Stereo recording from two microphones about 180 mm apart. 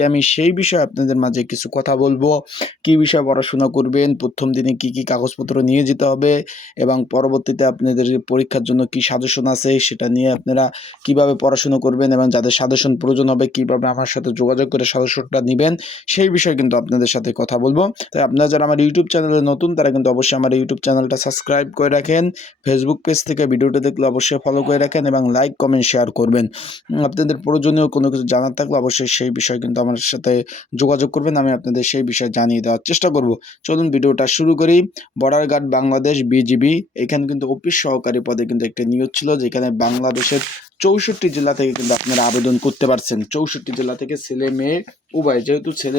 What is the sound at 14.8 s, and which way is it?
Speech, 30° left (ahead or behind).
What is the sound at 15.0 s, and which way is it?
Speech, 45° left (ahead or behind).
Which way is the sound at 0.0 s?
40° left (ahead or behind).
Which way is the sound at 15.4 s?
35° left (ahead or behind).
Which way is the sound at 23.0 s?
40° left (ahead or behind).